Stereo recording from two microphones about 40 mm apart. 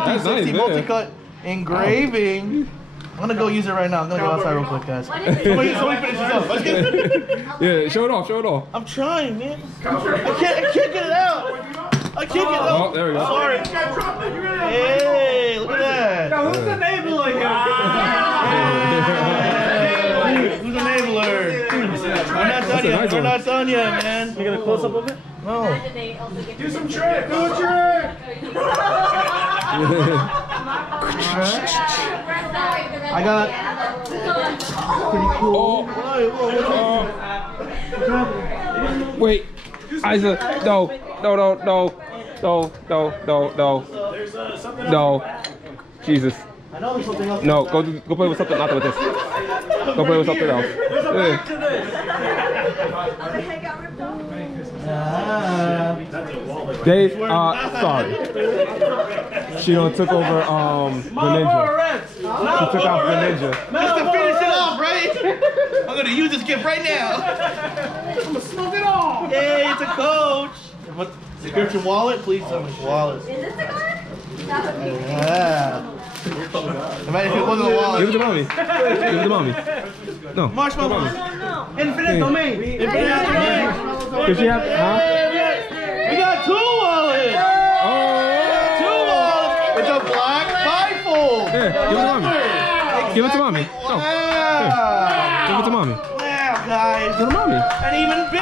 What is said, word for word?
G sixty nice, multi-cut engraving. I'm gonna go use it right now. I'm gonna go outside real quick, guys. Somebody, somebody finish this up. Let's get it. Yeah, show it off, show it off. I'm trying, man. I can't, I can't get it out. I can't get it out. Oh, there we go. Sorry. Hey, look at that. Now, who's the enabler here? Who's the enabler? We're not done yet. We're not done yet, man. You gonna close up of it? No. Do some trick. Do a trick. I got pretty cool. Oh. Uh, wait, Isaac, no, no, no, no, no, no, no, no, no, Jesus. No, go do, go play with something, not with this. Go play with something else. Yeah. They, uh, sorry. She done took over um the ninja. She took off the ninja. Just to finish it off, right? I'm gonna use this gift right now. I'm gonna smoke it off. Hey, it's a coach. What subscription wallet? Please tell me wallet. Is this the card? Yeah. Imagine if it wasn't a wallet. Give it to mommy. Give it to mommy. No. Marshmallow. No, no, no. Infinite domain. Infinite domain. Cause she have, huh? We got two wallets. Oh. Two wallets. It's a black bifold. Here, give it to mommy. Exactly. Give it to mommy. No. Wow. Here. Give it to mommy. Wow, guys. Give it to mommy. And even bigger.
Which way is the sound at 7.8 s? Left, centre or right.
Right.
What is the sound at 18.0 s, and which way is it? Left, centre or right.
Music, right.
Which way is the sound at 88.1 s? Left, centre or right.
Right.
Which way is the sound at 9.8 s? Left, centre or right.
Right.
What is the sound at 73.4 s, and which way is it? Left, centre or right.
Speech, right.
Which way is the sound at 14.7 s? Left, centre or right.
Centre.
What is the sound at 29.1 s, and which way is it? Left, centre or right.
Snicker, right.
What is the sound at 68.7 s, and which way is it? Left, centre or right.
A man's voice, right.